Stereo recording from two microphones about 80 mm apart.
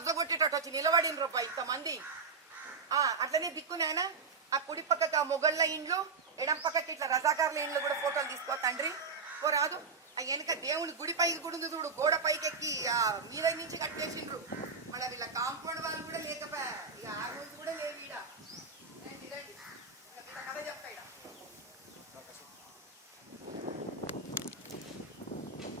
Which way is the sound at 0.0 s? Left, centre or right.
Right.